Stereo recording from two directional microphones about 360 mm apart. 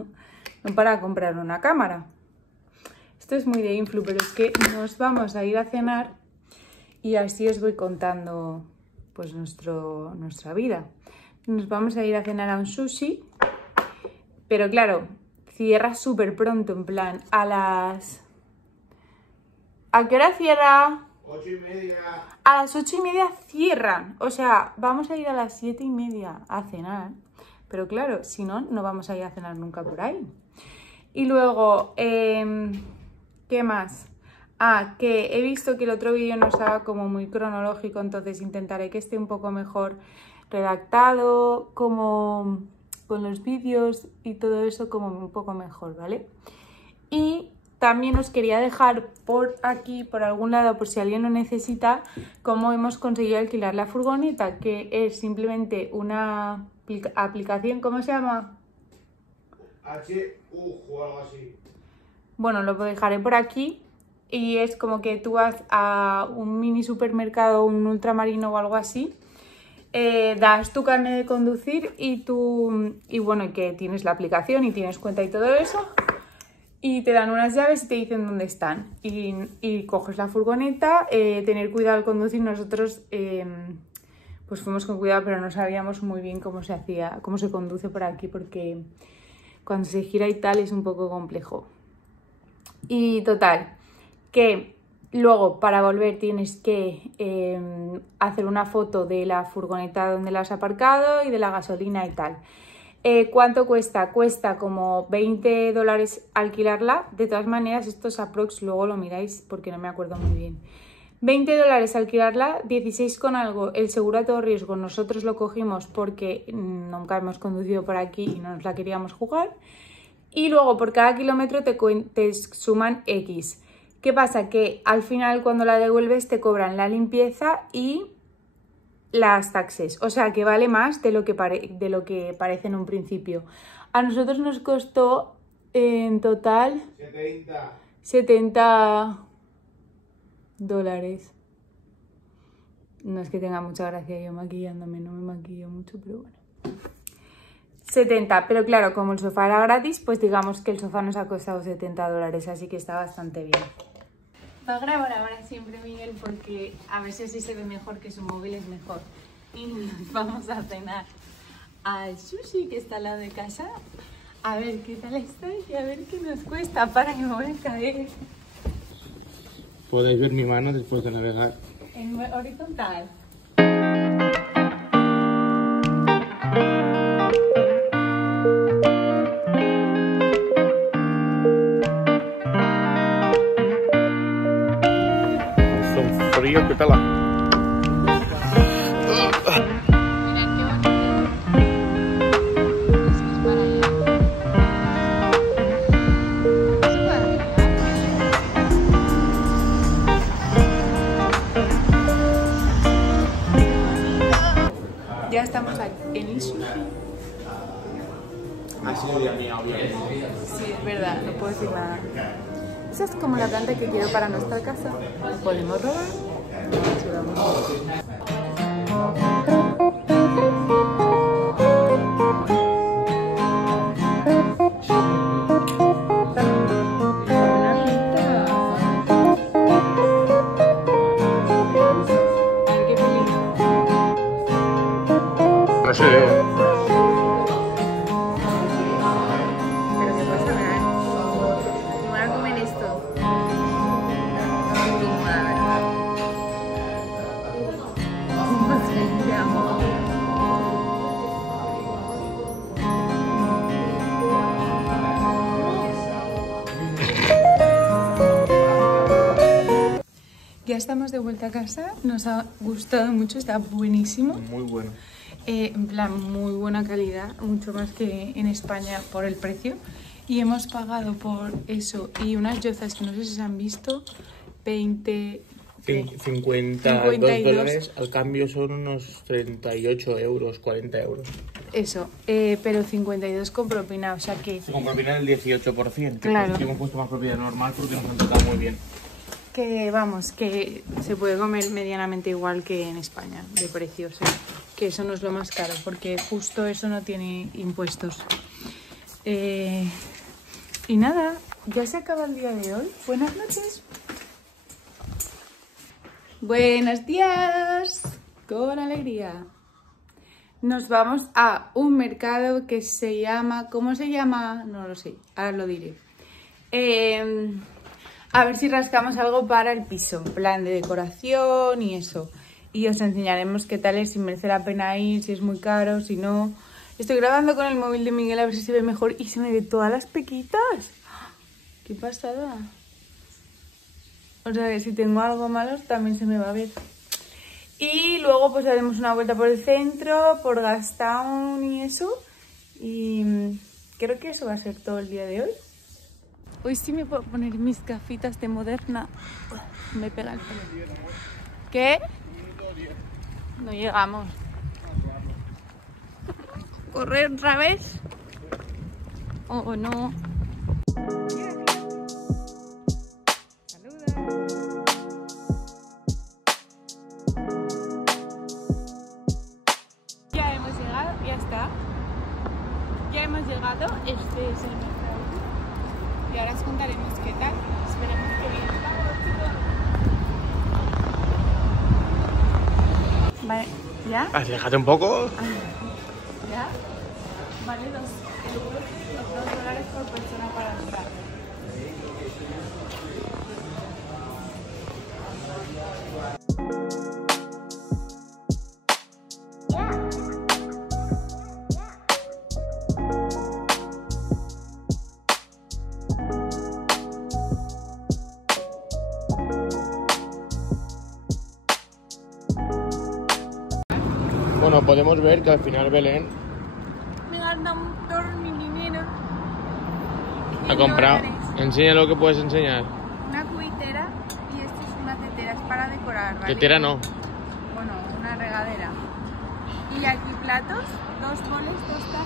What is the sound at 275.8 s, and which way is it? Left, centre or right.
Speech, right.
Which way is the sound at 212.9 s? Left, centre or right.
Centre.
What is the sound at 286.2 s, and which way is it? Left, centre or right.
Speech, centre.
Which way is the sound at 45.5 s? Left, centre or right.
Centre.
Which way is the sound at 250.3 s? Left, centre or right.
Centre.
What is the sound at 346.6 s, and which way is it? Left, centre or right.
Speech, centre.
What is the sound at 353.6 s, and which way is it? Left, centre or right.
Speech, centre.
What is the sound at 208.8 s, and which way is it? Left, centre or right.
A woman's voice, centre.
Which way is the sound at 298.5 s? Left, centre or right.
Centre.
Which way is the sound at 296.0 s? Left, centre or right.
Centre.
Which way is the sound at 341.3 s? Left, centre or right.
Centre.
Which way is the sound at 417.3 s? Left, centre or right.
Centre.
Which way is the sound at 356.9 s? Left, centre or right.
Centre.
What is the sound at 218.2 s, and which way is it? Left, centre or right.
Music, centre.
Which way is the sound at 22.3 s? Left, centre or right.
Centre.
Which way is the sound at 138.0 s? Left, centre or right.
Centre.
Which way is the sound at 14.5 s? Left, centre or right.
Centre.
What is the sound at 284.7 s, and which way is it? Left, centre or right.
Speech, right.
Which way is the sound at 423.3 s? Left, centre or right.
Centre.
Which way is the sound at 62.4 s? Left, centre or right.
Centre.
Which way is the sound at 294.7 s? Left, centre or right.
Centre.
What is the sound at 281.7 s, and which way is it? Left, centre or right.
Speech, centre.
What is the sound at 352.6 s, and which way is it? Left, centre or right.
Vehicle, right.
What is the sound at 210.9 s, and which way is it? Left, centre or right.
A woman's voice, centre.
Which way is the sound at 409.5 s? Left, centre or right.
Centre.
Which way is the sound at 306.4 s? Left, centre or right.
Centre.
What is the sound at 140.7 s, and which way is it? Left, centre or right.
A woman's voice, centre.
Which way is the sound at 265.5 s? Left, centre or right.
Centre.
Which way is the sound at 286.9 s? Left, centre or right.
Centre.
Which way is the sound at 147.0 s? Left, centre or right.
Centre.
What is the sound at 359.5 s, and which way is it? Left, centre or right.
Speech, centre.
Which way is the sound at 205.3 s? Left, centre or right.
Centre.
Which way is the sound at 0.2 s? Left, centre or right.
Centre.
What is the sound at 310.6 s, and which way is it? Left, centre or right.
A woman's voice, centre.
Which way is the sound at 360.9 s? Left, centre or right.
Centre.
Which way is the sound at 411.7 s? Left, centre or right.
Centre.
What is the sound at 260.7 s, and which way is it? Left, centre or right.
A woman's voice, centre.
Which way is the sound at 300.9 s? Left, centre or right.
Centre.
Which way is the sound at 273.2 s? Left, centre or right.
Centre.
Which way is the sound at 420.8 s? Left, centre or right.
Centre.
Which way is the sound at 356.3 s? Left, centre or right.
Centre.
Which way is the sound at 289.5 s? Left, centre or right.
Centre.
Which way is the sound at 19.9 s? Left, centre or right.
Centre.